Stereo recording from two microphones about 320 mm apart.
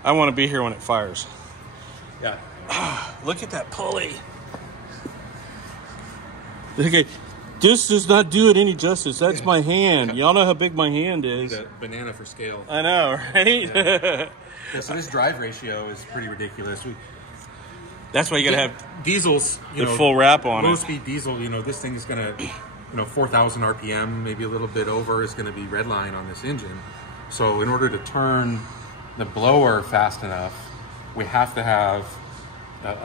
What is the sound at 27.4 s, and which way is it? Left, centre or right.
Speech, left.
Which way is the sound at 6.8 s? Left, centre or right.
Centre.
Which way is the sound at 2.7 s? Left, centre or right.
Centre.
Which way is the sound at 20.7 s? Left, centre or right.
Left.